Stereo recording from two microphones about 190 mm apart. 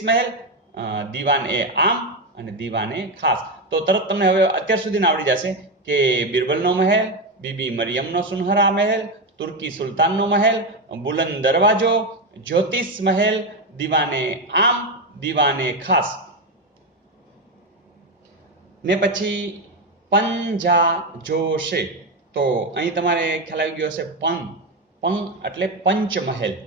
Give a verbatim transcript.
મહેલ, દીવાન એ આમ અને દીવાન એ ખાસ. તો તરત તમને હવે અત્યાર સુધી આવડી જશે કે બિરબલનો મહેલ, બીબી મરિયમનો સુનહરા મહેલ, તુર્કી સુલતાનનો મહેલ, બુલંદ દરવાજો, જ્યોતિષ મહેલ, દીવાને આમ, દીવાને ખાસ. ને પછી પંજા જોશે. તો અહીં તમારે ખ્યાલ આવી ગયો હશે પંગ. પંગ એટલે પંચમહેલ.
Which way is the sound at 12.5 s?
85° right.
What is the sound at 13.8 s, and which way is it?
A man's voice, 70° right (ahead or behind).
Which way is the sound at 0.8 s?
65° right (ahead or behind).